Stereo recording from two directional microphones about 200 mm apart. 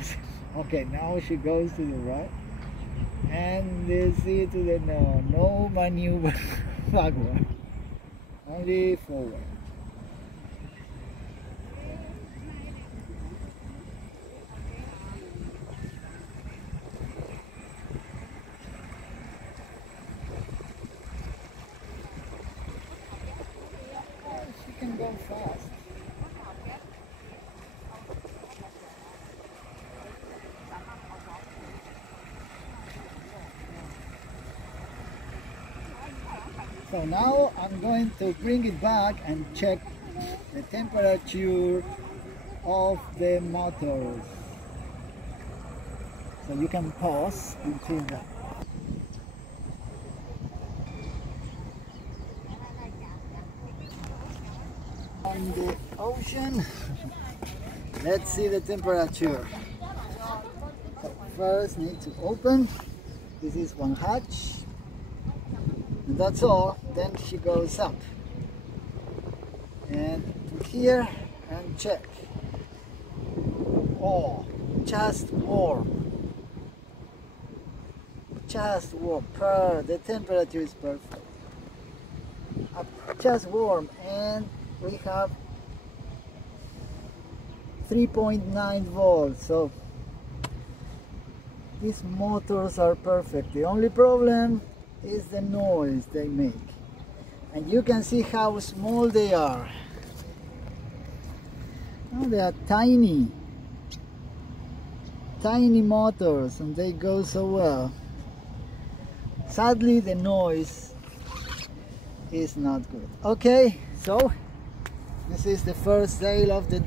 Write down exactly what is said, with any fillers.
Okay, now she goes to the right. And you see to the no, no maneuver backward. Only forward. She can go fast. So now I'm going to bring it back and check the temperature of the motors. So you can pause between them. On the ocean, let's see the temperature. So first need to open. This is one hatch. And that's all. Then she goes up and here and check. Oh, just warm, just warm. Per the temperature is perfect. Up, just warm, and we have three point nine volts. So these motors are perfect. The only problem is the noise they make, and you can see how small they are. Oh, they are tiny tiny motors, and they go so well. Sadly, the noise is not good. Okay, so this is the first sail of the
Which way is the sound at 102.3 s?
20° left (ahead or behind).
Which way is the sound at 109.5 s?
5° left (ahead or behind).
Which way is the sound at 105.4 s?
20° left (ahead or behind).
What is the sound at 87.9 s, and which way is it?
Speech, 15° left (ahead or behind).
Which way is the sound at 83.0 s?
10° left (ahead or behind).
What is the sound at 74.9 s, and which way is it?
Speech, centre (ahead or behind).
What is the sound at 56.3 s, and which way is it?
Speech, 5° left (ahead or behind).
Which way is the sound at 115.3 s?
5° right (ahead or behind).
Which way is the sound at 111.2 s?
25° right (ahead or behind).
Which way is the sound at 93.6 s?
15° left (ahead or behind).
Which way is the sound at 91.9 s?
10° left (ahead or behind).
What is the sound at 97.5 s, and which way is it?
Speech, 10° left (ahead or behind).